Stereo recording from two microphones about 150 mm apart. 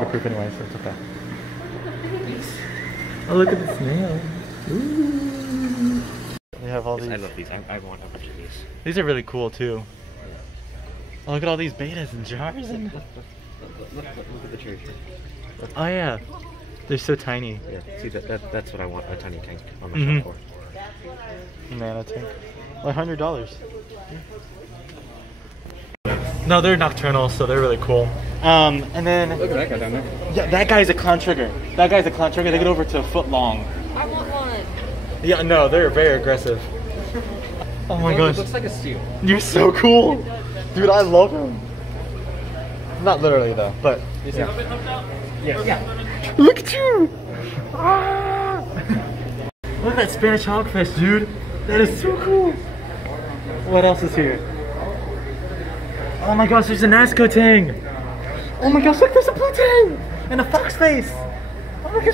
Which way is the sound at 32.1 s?
15° left (ahead or behind).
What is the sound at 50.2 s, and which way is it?
Speech, centre (ahead or behind).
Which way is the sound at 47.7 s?
10° left (ahead or behind).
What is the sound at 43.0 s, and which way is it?
Speech, 25° left (ahead or behind).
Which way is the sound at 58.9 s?
20° left (ahead or behind).